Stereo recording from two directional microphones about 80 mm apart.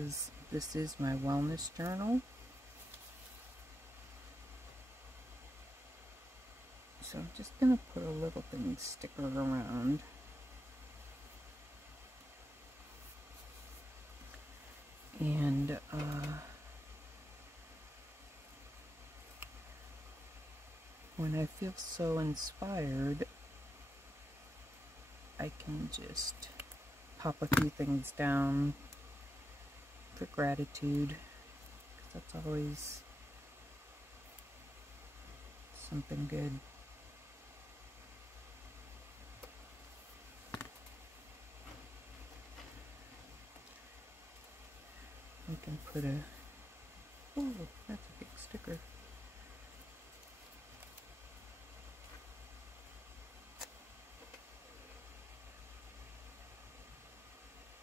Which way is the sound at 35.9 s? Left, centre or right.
Right.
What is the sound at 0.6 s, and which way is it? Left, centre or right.
Speech, right.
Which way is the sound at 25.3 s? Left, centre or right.
Right.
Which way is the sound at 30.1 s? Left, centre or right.
Right.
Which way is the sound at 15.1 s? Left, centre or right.
Right.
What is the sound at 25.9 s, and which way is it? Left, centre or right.
Speech, right.